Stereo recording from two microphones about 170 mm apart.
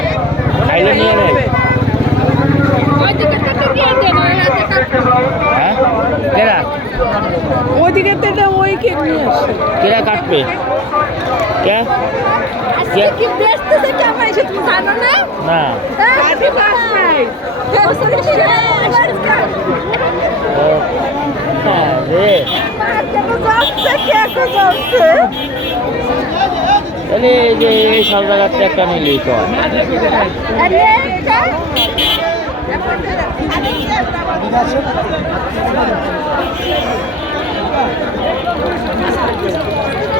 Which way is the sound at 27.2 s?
35° right (ahead or behind).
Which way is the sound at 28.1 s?
30° right (ahead or behind).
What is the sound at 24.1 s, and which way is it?
Speech, 10° right (ahead or behind).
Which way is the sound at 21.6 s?
35° right (ahead or behind).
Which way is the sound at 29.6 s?
25° right (ahead or behind).